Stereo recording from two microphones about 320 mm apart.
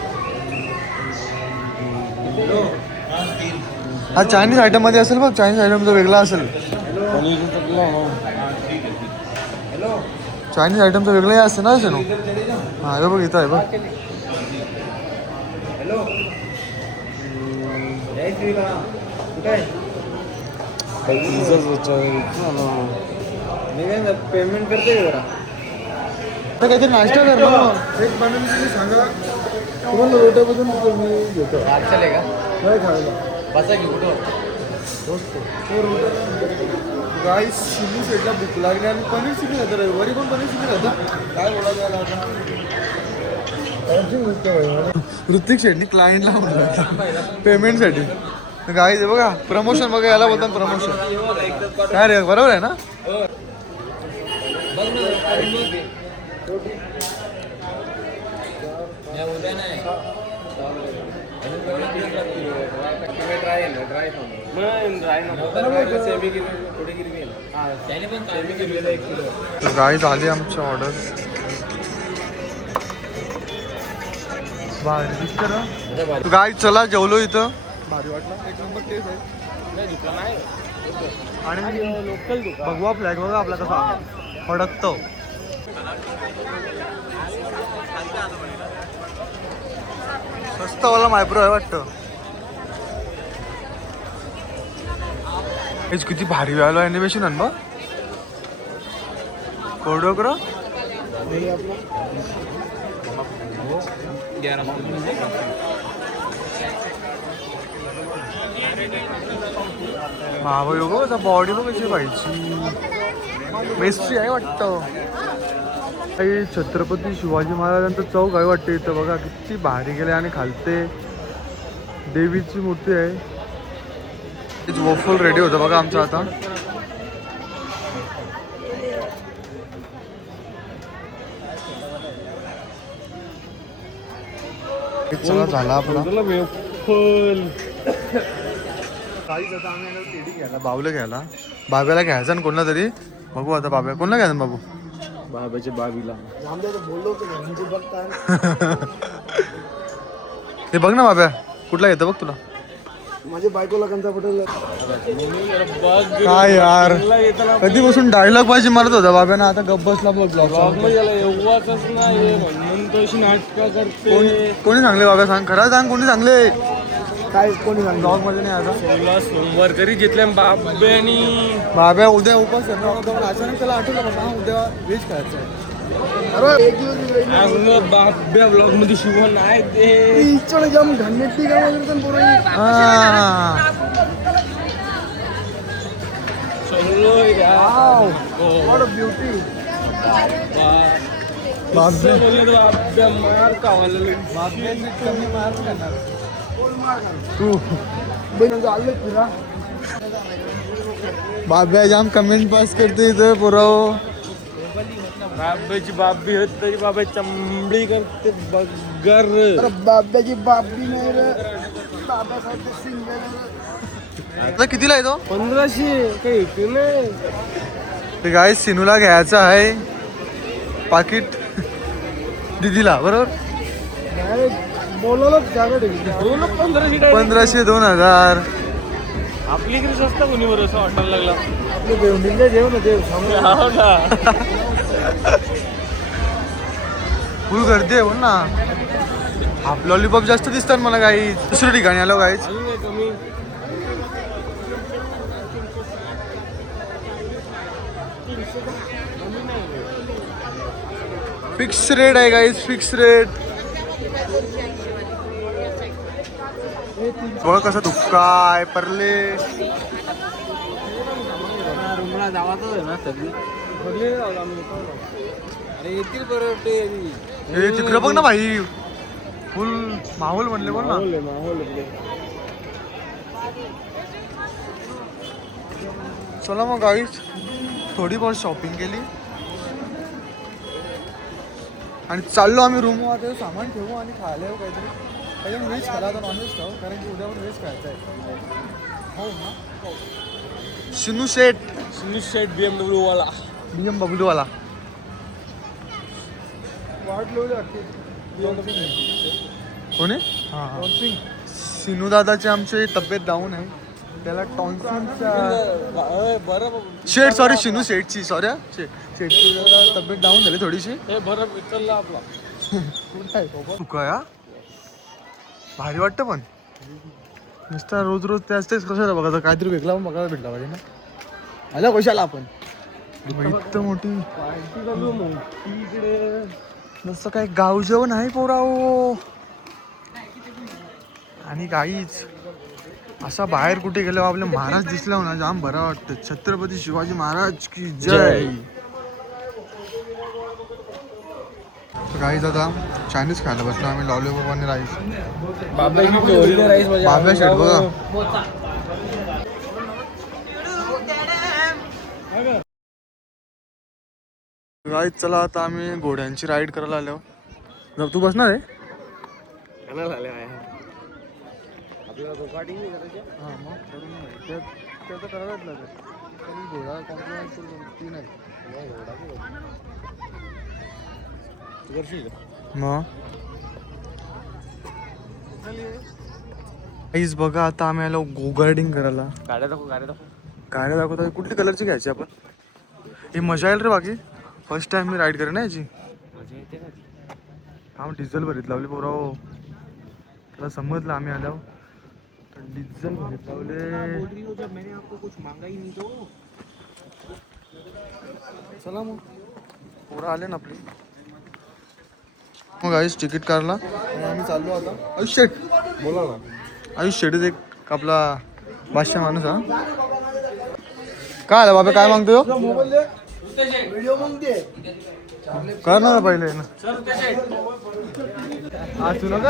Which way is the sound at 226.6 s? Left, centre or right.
Centre.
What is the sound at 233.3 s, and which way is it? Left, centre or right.
Speech, centre.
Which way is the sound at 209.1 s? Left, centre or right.
Left.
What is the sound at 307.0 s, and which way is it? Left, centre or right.
Speech, centre.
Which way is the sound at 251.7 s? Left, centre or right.
Centre.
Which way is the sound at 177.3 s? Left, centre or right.
Left.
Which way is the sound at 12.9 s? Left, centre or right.
Centre.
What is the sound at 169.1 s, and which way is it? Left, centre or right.
Speech, right.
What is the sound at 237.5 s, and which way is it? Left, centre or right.
Speech, centre.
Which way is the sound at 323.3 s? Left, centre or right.
Centre.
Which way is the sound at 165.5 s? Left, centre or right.
Centre.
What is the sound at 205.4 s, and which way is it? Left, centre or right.
Speech, centre.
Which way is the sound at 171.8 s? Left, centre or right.
Centre.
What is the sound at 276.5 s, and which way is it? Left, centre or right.
Speech, centre.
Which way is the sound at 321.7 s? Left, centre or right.
Centre.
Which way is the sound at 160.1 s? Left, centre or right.
Left.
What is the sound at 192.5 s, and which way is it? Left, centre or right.
Music, left.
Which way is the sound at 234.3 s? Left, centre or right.
Centre.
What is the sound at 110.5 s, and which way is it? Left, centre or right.
Speech, centre.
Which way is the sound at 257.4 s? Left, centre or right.
Centre.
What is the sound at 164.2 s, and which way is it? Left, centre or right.
Speech, centre.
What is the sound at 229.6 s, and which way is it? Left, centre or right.
Speech, right.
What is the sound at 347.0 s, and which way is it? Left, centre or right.
Speech, centre.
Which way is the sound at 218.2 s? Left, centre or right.
Centre.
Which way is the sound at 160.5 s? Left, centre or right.
Centre.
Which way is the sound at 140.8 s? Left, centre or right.
Centre.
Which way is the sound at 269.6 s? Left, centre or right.
Centre.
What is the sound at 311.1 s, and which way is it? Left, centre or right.
Speech, centre.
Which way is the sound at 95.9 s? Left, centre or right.
Centre.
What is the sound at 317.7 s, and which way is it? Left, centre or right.
Speech, centre.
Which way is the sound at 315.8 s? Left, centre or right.
Centre.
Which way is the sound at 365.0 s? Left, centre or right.
Centre.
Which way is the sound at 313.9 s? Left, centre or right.
Centre.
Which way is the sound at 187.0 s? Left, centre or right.
Left.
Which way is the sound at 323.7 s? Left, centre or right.
Centre.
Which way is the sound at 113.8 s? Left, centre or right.
Centre.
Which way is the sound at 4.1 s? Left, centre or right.
Centre.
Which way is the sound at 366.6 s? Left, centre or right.
Centre.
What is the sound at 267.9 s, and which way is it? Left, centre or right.
Speech, centre.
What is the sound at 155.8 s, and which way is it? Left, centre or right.
Speech, centre.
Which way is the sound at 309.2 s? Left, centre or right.
Centre.